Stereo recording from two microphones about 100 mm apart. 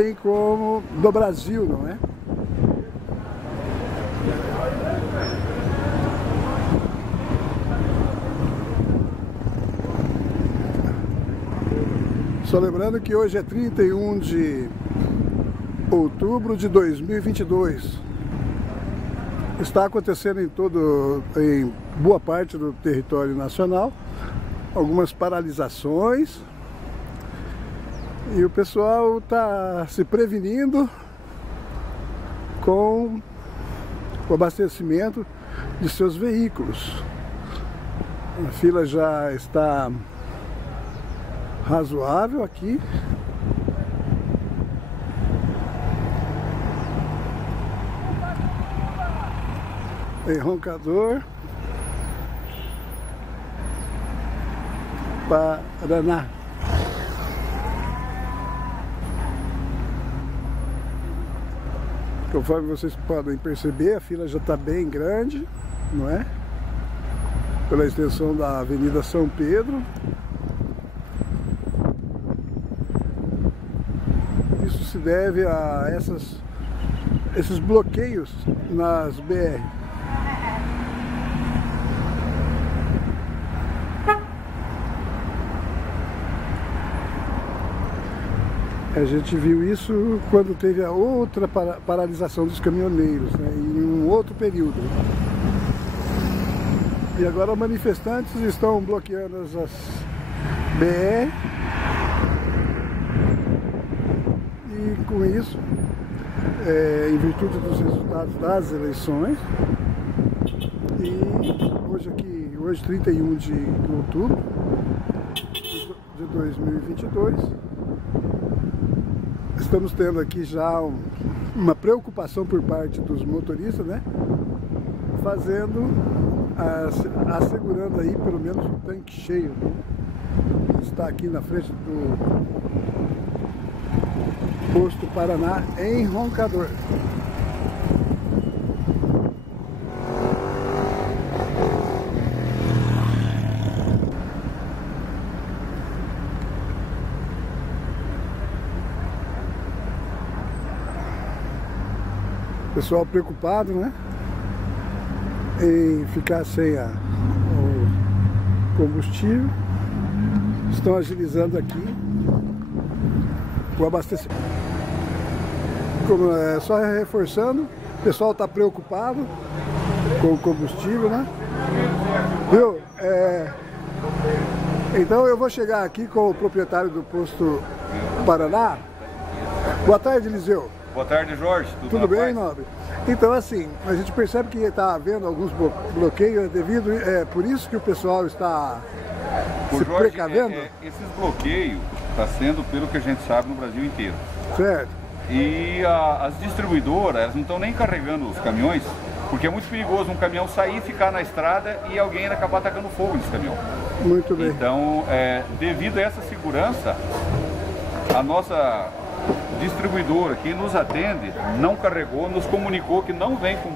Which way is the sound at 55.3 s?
Centre (ahead or behind).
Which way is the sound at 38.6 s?
Centre (ahead or behind).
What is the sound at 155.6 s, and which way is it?
Speech, centre (ahead or behind).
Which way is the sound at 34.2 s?
Centre (ahead or behind).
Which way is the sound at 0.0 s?
Centre (ahead or behind).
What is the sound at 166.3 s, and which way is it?
Speech, centre (ahead or behind).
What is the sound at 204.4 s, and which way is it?
Speech, 5° right (ahead or behind).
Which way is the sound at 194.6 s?
10° right (ahead or behind).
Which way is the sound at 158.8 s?
35° right (ahead or behind).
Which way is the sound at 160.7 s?
Centre (ahead or behind).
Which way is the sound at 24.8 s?
Centre (ahead or behind).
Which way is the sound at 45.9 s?
35° left (ahead or behind).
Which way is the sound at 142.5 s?
35° left (ahead or behind).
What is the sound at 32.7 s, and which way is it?
Speech, 5° left (ahead or behind).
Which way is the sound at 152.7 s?
Centre (ahead or behind).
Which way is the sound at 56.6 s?
35° right (ahead or behind).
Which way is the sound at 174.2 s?
5° right (ahead or behind).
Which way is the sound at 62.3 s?
Centre (ahead or behind).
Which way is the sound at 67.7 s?
Centre (ahead or behind).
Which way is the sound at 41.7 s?
Centre (ahead or behind).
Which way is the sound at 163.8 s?
Centre (ahead or behind).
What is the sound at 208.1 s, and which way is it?
Speech, centre (ahead or behind).